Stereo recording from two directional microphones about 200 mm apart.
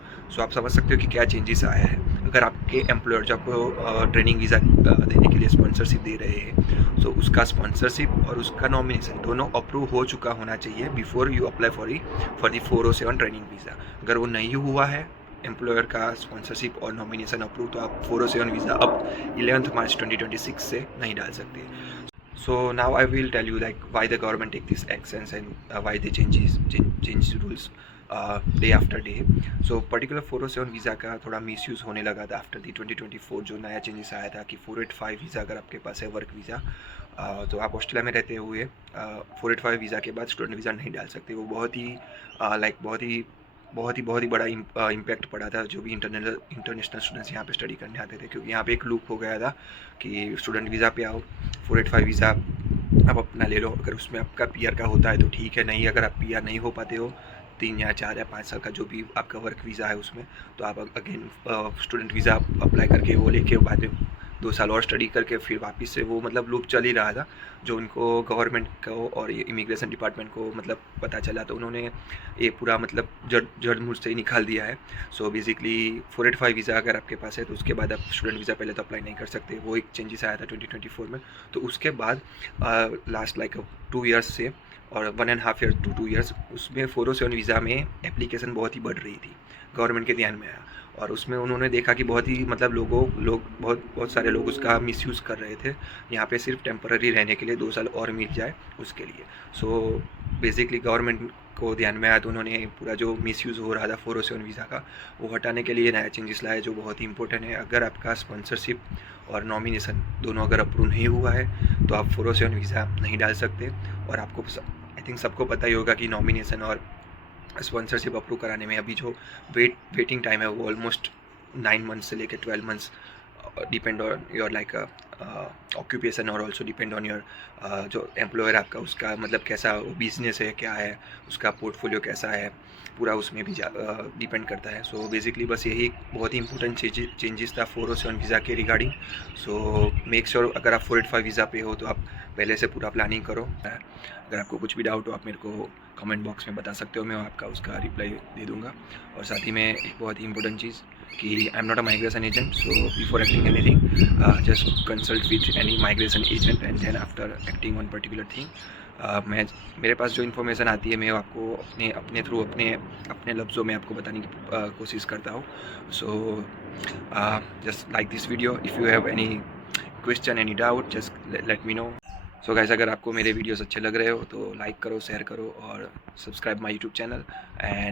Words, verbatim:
सो आप समझ सकते हो कि क्या चेंजेस आया है। अगर आपके एम्प्लॉयर जो आपको ट्रेनिंग वीज़ा देने के लिए स्पॉन्सरशिप दे रहे हैं, तो उसका स्पॉन्सरशिप और उसका नॉमिनेशन दोनों अप्रूव हो चुका होना चाहिए before you apply for for the four O seven training visa. अगर वो नहीं हुआ है एम्प्लॉयर का स्पॉन्सरशिप और नॉमिनेशन अप्रूव, तो आप फोर ओ सेवन वीज़ा अब eleventh March twenty twenty six से नहीं डाल सकते। So now I will tell you like why the government take these actions and uh, why they changes change, change rules uh, day after day. So particular four O seven visa का थोड़ा misuse होने लगा था after the twenty twenty four जो नया changes आया था कि फोर एट फाइव वीज़ा अगर आपके पास है वर्क वीज़ा, uh, तो आप ऑस्ट्रेलिया में रहते हुए फोर एट फाइव वीज़ा के बाद स्टूडेंट वीज़ा नहीं डाल सकते। वो बहुत ही लाइक uh, बहुत ही बहुत ही बहुत ही बड़ा इम्पैक्ट पड़ा था जो भी इंटरनेशनल इंटरनेशनल स्टूडेंट्स यहाँ पे स्टडी करने आते थे, क्योंकि यहाँ पे एक लूप हो गया था कि स्टूडेंट वीज़ा पे आओ, फोर एट फाइव वीज़ा आप अपना ले लो, अगर उसमें आपका पीआर का होता है तो ठीक है, नहीं अगर आप पीआर नहीं हो पाते हो तीन या चार या पाँच साल का जो भी आपका वर्क वीज़ा है उसमें, तो आप अगेन स्टूडेंट वीज़ा अप्लाई करके वो लेके बाद में दो साल और स्टडी करके फिर वापस से वो मतलब लूप चल ही रहा था। जो उनको गवर्नमेंट को और इमिग्रेशन डिपार्टमेंट को मतलब पता चला तो उन्होंने ये पूरा मतलब जड़ जड़ मूल से ही निकाल दिया है। So basically four eight five visa अगर आपके पास है तो उसके बाद आप स्टूडेंट वीज़ा पहले तो अप्लाई नहीं कर सकते। वो एक चेंजेस आया था ट्वेंटी ट्वेंटी फोर में। तो उसके बाद लास्ट लाइक टू ईयर्स से और one and half year to two years उसमें फोर ओ सेवन वीज़ा में एप्लीकेशन बहुत ही बढ़ रही थी, गवर्नमेंट के ध्यान में आया और उसमें उन्होंने देखा कि बहुत ही मतलब लोगों लोग बहुत बहुत सारे लोग उसका मिसयूज़ कर रहे थे। यहाँ पे सिर्फ टेम्पररी रहने के लिए दो साल और मिल जाए उसके लिए। सो बेसिकली गवर्नमेंट को ध्यान में आया तो उन्होंने पूरा जो मिसयूज़ हो रहा था फोर ओ सेवन वीज़ा का वो हटाने के लिए नया चेंजेस लाया जो बहुत ही इंपॉर्टेंट है। अगर आपका स्पॉन्सरशिप और नॉमिनेशन दोनों अगर अप्रूव नहीं हुआ है तो आप फोर ओ सेवन वीज़ा नहीं डाल सकते। और आपको आई थिंक सबको पता ही होगा कि नॉमिनेशन और स्पॉन्सरशिप अप्रूव कराने में अभी जो वेट वेटिंग टाइम है वो ऑलमोस्ट नाइन मंथ्स से लेकर twelve months depend on your like occupation और ऑल्सो डिपेंड ऑन योर जो एम्प्लॉयर आपका उसका मतलब कैसा बिजनेस है, क्या है उसका पोर्टफोलियो कैसा है, पूरा उसमें भी डिपेंड uh, करता है। सो बेसिकली बस यही बहुत ही इंपॉर्टेंट चेंजेस था फोर ओ सेवन वीज़ा के रिगार्डिंग। सो मेक श्योर अगर आप फोर एट फाइव वीज़ा पे हो तो आप पहले से पूरा प्लानिंग करो। अगर आपको कुछ भी डाउट हो आप मेरे को कमेंट बॉक्स में बता सकते हो, मैं आपका उसका रिप्लाई दे दूँगा। और साथ ही में एक बहुत ही इंपॉर्टेंट चीज़ कि I am not a migration agent, so before acting anything just consult with any migration agent and then after acting on particular thing. Uh, मैं मेरे पास जो इन्फॉर्मेशन आती है मैं आपको अपने अपने थ्रू अपने अपने लफ्ज़ों में आपको बताने की uh, कोशिश करता हूँ। So just like this video, if you have any question any doubt just let me know. So guys अगर आपको मेरे वीडियोस अच्छे लग रहे हो तो लाइक करो, शेयर करो और subscribe my YouTube channel and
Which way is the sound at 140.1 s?
15° left (ahead or behind).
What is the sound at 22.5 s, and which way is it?
A man's voice, centre (ahead or behind).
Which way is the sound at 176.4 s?
15° left (ahead or behind).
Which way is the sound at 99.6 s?
15° right (ahead or behind).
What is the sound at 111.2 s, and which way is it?
Speech, 15° left (ahead or behind).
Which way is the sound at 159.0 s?
15° left (ahead or behind).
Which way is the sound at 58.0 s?
5° left (ahead or behind).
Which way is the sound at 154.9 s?
10° left (ahead or behind).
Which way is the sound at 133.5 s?
15° left (ahead or behind).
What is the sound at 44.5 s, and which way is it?
Speech, 15° left (ahead or behind).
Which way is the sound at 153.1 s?
Centre (ahead or behind).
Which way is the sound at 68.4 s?
10° left (ahead or behind).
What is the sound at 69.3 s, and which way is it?
Speech, 15° left (ahead or behind).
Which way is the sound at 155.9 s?
15° left (ahead or behind).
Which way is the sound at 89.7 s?
15° left (ahead or behind).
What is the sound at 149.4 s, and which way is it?
Speech, 15° left (ahead or behind).